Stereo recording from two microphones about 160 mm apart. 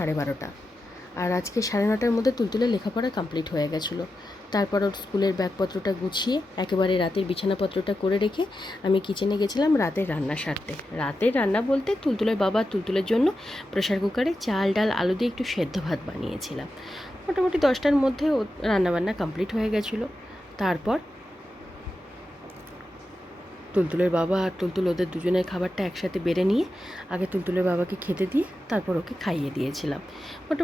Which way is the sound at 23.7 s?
10° right (ahead or behind).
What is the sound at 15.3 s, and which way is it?
Speech, centre (ahead or behind).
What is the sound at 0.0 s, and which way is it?
Speech, 15° left (ahead or behind).